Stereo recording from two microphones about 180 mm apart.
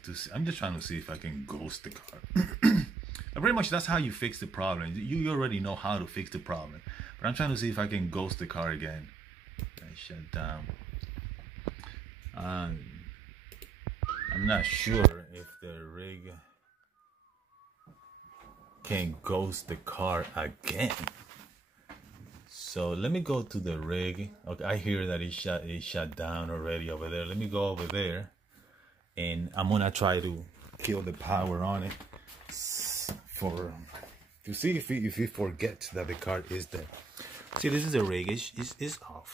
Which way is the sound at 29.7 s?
35° right (ahead or behind).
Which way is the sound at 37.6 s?
5° right (ahead or behind).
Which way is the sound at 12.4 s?
5° left (ahead or behind).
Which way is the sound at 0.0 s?
5° left (ahead or behind).